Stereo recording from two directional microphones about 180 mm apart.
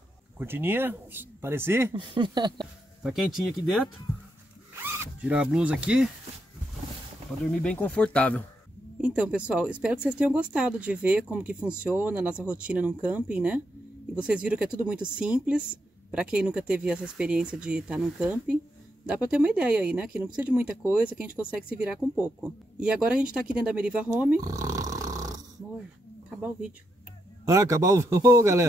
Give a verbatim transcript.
Cortininha, parecer. Tá quentinho aqui dentro. Tirar a blusa aqui. Pra dormir bem confortável. Então, pessoal, espero que vocês tenham gostado de ver como que funciona a nossa rotina num camping, né? E vocês viram que é tudo muito simples. Pra quem nunca teve essa experiência de estar num camping. Dá pra ter uma ideia aí, né? Que não precisa de muita coisa, que a gente consegue se virar com pouco. E agora a gente tá aqui dentro da Meriva Home. Amor, acabar o vídeo. Ah, acabar o... Oh, galera.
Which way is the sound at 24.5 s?
20° right (ahead or behind).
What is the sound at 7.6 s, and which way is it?
Speech, 5° left (ahead or behind).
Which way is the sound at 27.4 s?
15° right (ahead or behind).